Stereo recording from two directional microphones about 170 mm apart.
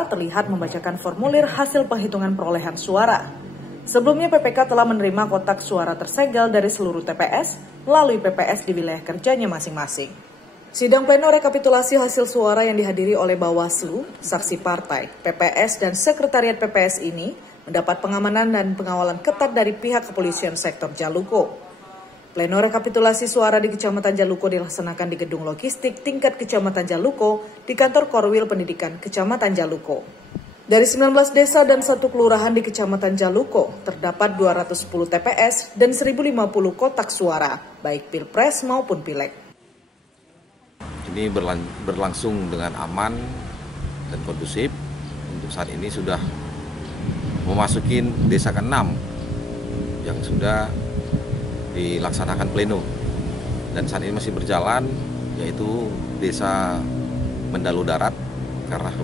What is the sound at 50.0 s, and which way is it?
Speech, centre (ahead or behind).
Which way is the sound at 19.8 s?
15° left (ahead or behind).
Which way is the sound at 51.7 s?
Centre (ahead or behind).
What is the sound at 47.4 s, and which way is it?
Speech, centre (ahead or behind).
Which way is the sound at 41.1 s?
Centre (ahead or behind).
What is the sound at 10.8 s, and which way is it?
A woman's voice, 20° left (ahead or behind).